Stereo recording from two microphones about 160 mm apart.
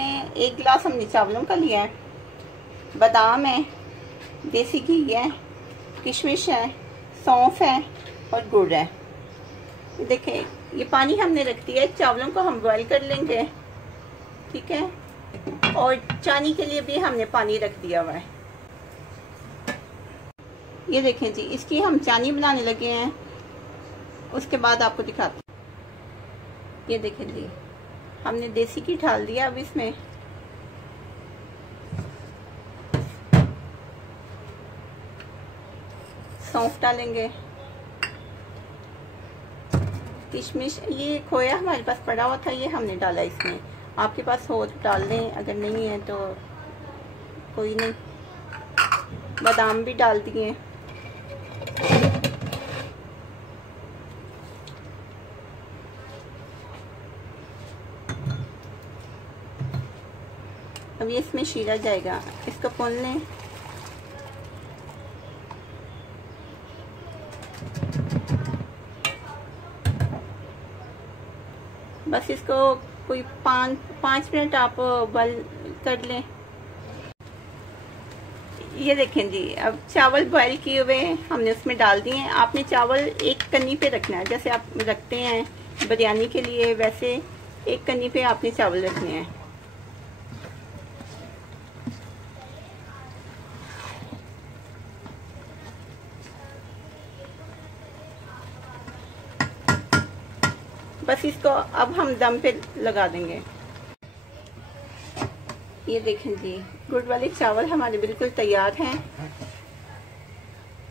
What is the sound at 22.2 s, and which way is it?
A woman's voice, 20° left (ahead or behind).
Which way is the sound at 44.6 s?
20° left (ahead or behind).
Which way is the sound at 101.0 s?
5° right (ahead or behind).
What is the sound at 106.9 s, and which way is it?
A woman's voice, 15° left (ahead or behind).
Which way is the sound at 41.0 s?
15° left (ahead or behind).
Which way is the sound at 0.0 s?
20° right (ahead or behind).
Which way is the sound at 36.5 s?
20° left (ahead or behind).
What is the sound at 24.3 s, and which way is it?
A woman's voice, 20° left (ahead or behind).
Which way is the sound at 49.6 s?
20° left (ahead or behind).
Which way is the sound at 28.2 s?
15° left (ahead or behind).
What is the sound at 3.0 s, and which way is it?
A woman's voice, 15° right (ahead or behind).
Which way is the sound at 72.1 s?
15° left (ahead or behind).